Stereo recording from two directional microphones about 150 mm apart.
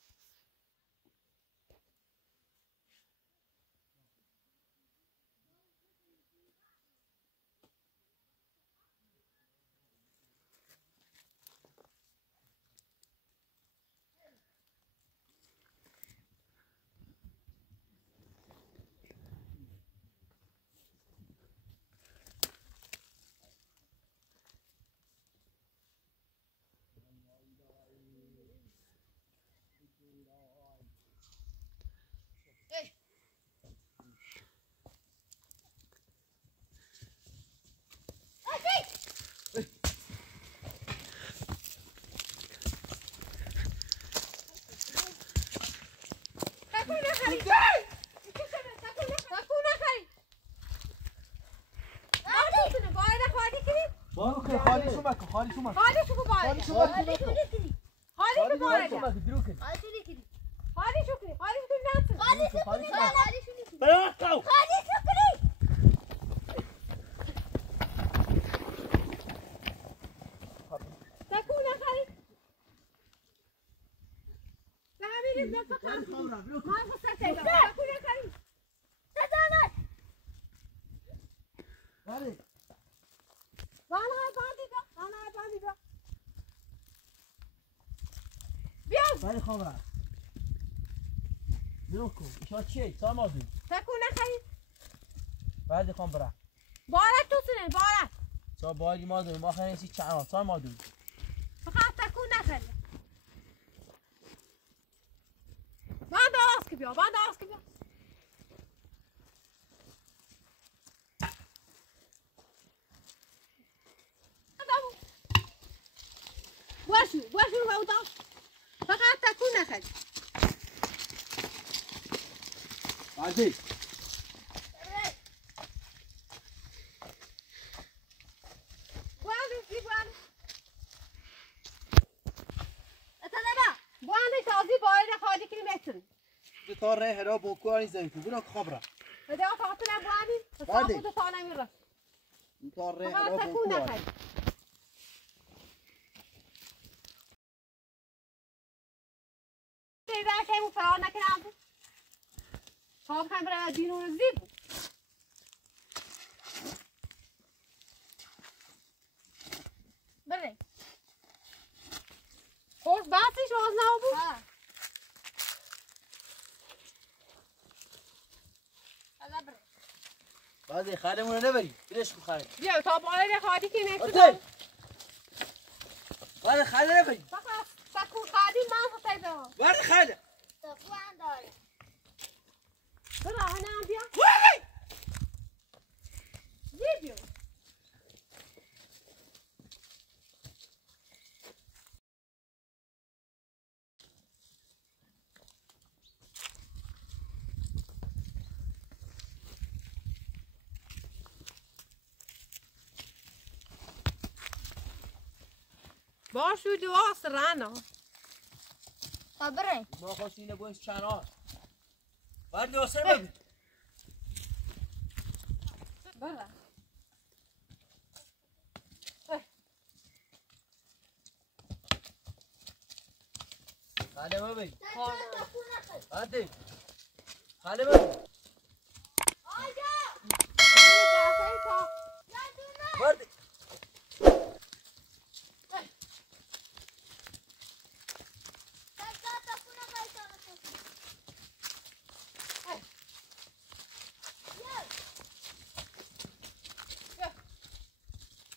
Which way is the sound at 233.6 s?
25° right (ahead or behind).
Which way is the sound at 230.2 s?
Centre (ahead or behind).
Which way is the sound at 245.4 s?
5° right (ahead or behind).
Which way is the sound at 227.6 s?
5° right (ahead or behind).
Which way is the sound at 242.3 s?
Centre (ahead or behind).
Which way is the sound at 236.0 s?
35° right (ahead or behind).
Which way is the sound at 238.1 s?
5° left (ahead or behind).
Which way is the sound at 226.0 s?
10° left (ahead or behind).